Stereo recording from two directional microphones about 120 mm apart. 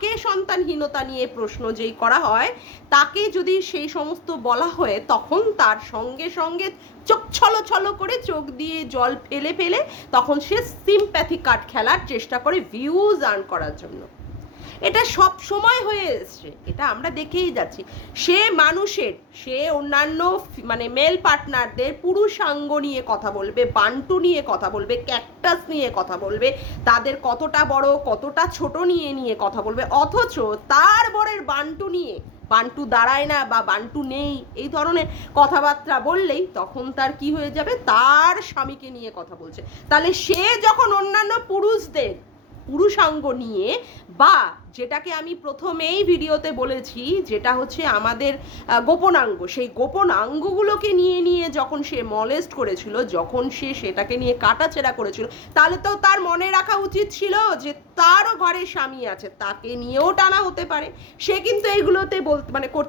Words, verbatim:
কে সন্তানহীনতা নিয়ে প্রশ্ন যেই করা হয় তাকে যদি সেই সমস্ত বলা হয় তখন তার সঙ্গে সঙ্গে চোখ ছলো ছলো করে চোখ দিয়ে জল ফেলে ফেলে তখন সে সিম্প্যাথি কার্ড খেলার চেষ্টা করে ভিউজ আর্ন করার জন্য। এটা সব সময় হয়ে এসছে, এটা আমরা দেখেই যাচ্ছি। সে মানুষের সে অন্যান্য মানে মেল পার্টনারদের পুরুষাঙ্গ নিয়ে কথা বলবে, বান্টু নিয়ে কথা বলবে, ক্যাকটাস নিয়ে কথা বলবে, তাদের কতটা বড় কতটা ছোট নিয়ে নিয়ে কথা বলবে, অথচ তার বরের বান্টু নিয়ে, বান্টু দাঁড়ায় না বা বান্টু নেই এই ধরনের কথাবার্তা বললেই তখন তার কি হয়ে যাবে, তার স্বামীকে নিয়ে কথা বলছে। তাহলে সে যখন অন্যান্য পুরুষদের পুরুষাঙ্গ নিয়ে, বা যেটাকে আমি প্রথমেই ভিডিওতে বলেছি যেটা হচ্ছে আমাদের গোপনাঙ্গ, সেই গোপনাঙ্গগুলোকে নিয়ে নিয়ে যখন সে মলেস্ট করেছিল, যখন সে সেটাকে নিয়ে কাটাছেড়া করেছিল, তাহলে তো তার মনে রাখা উচিত ছিল যে তারও ঘরে স্বামী আছে, তাকে নিয়েও টানা হতে পারে। সে কিন্তু এইগুলোতে বলতে মানে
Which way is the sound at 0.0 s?
40° left (ahead or behind).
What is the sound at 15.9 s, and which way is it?
A woman's voice, 25° left (ahead or behind).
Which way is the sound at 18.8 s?
45° left (ahead or behind).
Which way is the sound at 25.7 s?
30° left (ahead or behind).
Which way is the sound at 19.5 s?
30° left (ahead or behind).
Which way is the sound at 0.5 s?
25° left (ahead or behind).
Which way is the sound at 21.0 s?
25° left (ahead or behind).